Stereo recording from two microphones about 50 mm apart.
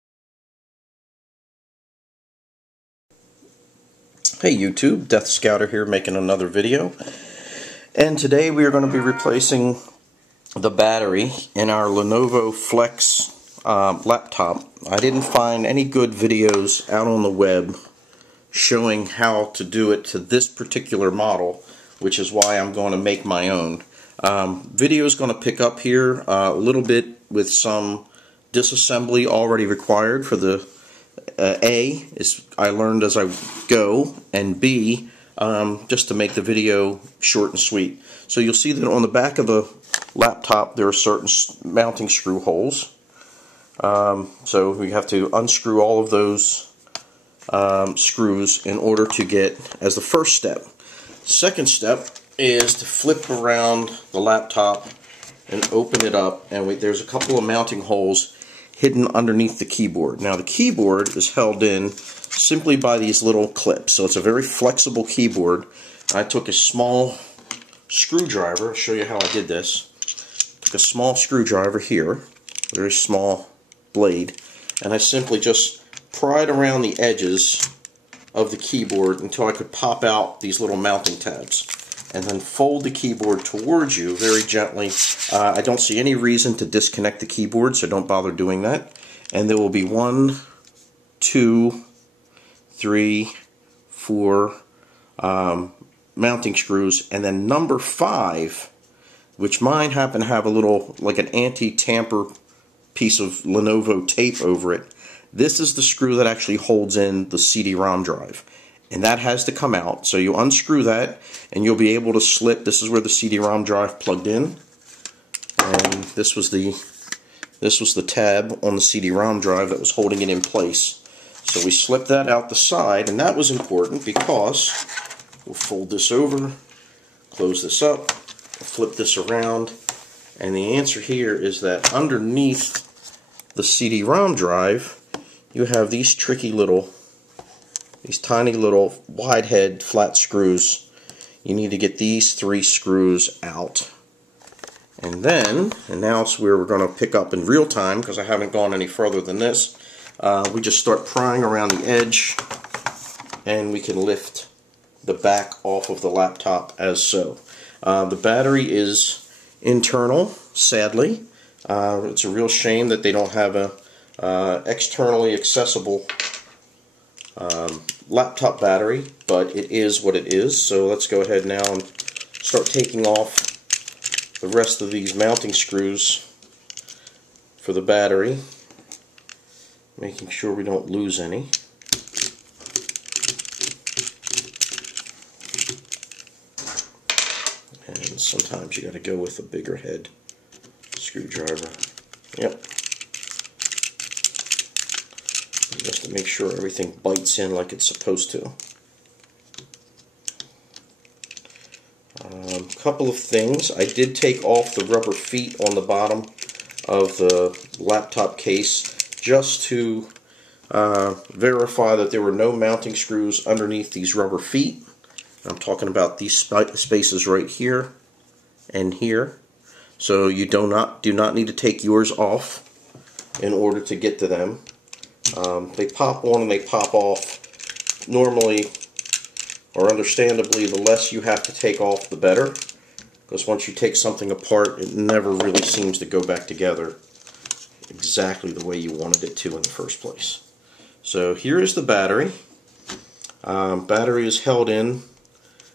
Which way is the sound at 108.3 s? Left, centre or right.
Right.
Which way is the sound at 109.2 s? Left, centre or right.
Right.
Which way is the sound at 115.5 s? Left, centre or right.
Centre.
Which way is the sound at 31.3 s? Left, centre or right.
Right.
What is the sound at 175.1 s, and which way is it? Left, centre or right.
Speech, centre.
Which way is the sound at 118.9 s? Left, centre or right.
Right.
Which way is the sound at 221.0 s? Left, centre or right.
Right.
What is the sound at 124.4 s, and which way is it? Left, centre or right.
Speech, right.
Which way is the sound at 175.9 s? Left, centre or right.
Centre.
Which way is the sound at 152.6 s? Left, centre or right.
Centre.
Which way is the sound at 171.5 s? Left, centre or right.
Centre.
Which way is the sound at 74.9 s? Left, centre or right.
Right.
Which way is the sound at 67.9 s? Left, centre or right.
Right.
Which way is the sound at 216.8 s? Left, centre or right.
Right.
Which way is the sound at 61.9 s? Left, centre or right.
Centre.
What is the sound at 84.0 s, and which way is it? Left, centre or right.
Speech, centre.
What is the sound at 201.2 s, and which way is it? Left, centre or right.
Typing, centre.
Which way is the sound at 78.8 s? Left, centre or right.
Centre.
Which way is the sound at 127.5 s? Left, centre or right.
Right.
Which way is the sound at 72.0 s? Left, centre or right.
Right.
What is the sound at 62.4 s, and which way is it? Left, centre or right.
Speech, right.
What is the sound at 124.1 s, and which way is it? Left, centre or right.
Speech, right.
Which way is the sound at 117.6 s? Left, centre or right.
Centre.